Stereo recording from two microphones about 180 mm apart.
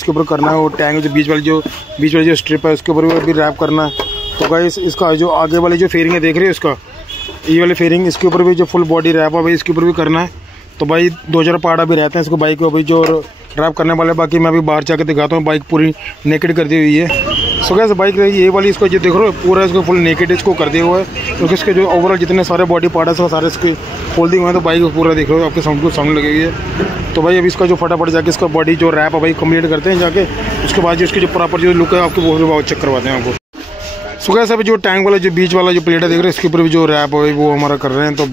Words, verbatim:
इसके ऊपर करना है वो टैंक जो बीच वाली जो बीच वाली जो स्ट्रिप है उसके ऊपर भी रैप करना है। तो गाइस इसका जो आगे वाली जो फेयरिंग है देख रहे हो इसका ये वाली फेयरिंग इसके ऊपर भी जो फुल बॉडी रैप है भाई इसके ऊपर भी करना है। तो भाई दो चार पार्ट अभी रहते हैं इसको बाइक को अभी जो रैप करने वाले, बाकी मैं अभी बाहर जाकर दिखाता हूँ। बाइक पूरी नेकेड कर दी हुई है। सो गाइस बाइक ये वाली इसको जो देख रहे हो पूरा इसको फुल नेकेड इसको कर दिया हुआ है, क्योंकि इसके जो ओवरऑल जितने सारे बॉडी पार्ट है सारे इसके खोल दिए हुए हैं। तो बाइक पूरा देख रहे हो आपके साउंड को साउंड लगी हुई है। तो भाई अभी इसका जो फटाफट जाके इसका बॉडी जो रैप है भाई कंप्लीट करते हैं जाके, उसके बाद जो इसकी जो प्रॉपर जो लुक है आपको वो बहुत चेक करवाते हैं आपको। सो गाइस अभी जो टैंक वाला जो बीच वाला जो प्लेट है देख रहे हैं इसके ऊपर भी जो रैप है वो हमारा कर रहे हैं। तो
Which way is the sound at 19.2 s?
Centre (ahead or behind).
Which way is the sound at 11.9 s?
30° left (ahead or behind).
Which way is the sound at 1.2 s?
10° right (ahead or behind).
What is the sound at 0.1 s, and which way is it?
Speech, 15° left (ahead or behind).